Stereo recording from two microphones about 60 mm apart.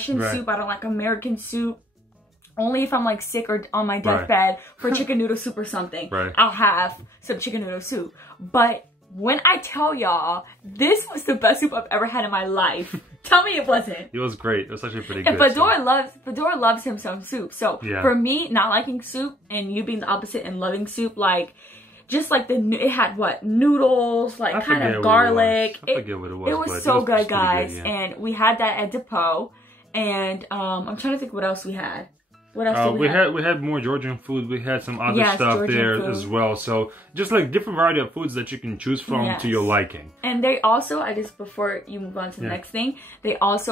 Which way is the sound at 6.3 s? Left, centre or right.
Left.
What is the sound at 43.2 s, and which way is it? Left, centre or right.
Speech, left.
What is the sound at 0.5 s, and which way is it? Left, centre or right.
A woman's voice, left.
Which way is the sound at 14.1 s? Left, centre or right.
Right.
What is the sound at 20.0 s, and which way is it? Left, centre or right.
Speech, left.